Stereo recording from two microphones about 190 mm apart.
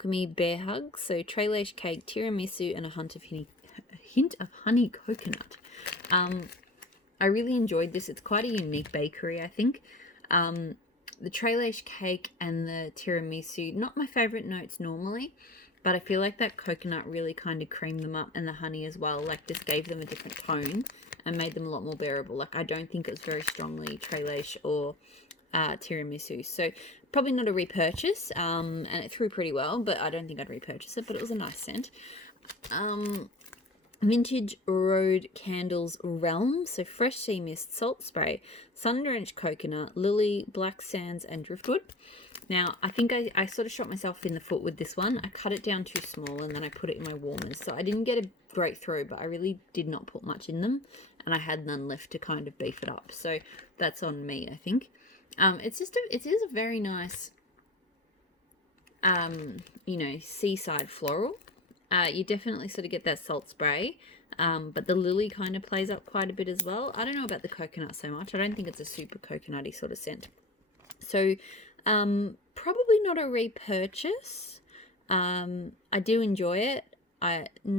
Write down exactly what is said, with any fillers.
Alchemy Bear Hug. So tray lace cake, tiramisu, and a hint of honey, a hint of honey coconut. Um, I really enjoyed this. It's quite a unique bakery, I think. Um, the tray lace cake and the tiramisu, not my favorite notes normally, but I feel like that coconut really kind of creamed them up, and the honey as well. Like, this gave them a different tone and made them a lot more bearable. Like, I don't think it was very strongly tray lace or uh, tiramisu. So probably not a repurchase, um, and it threw pretty well, but I don't think I'd repurchase it, but it was a nice scent. Um, Vintage Road Candles Realm. So fresh sea mist, salt spray, sun-drenched coconut, lily, black sands, and driftwood. Now, I think I, I sort of shot myself in the foot with this one. I cut it down too small and then I put it in my warmers. So I didn't get a great throw, but I really did not put much in them. And I had none left to kind of beef it up. So that's on me, I think. Um, it's just a, it is a very nice, um, you know, seaside floral. Uh, you definitely sort of get that salt spray, um, but the lily kind of plays up quite a bit as well. I don't know about the coconut so much. I don't think it's a super coconutty sort of scent. So um, probably not a repurchase. Um, I do enjoy it. I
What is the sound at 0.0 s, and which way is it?
Speech, 30° left (ahead or behind).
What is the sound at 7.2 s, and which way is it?
Speech, 45° left (ahead or behind).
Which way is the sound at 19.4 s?
40° left (ahead or behind).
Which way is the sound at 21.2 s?
35° left (ahead or behind).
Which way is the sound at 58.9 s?
40° left (ahead or behind).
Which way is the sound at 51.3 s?
40° left (ahead or behind).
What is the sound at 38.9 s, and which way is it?
Speech, 30° left (ahead or behind).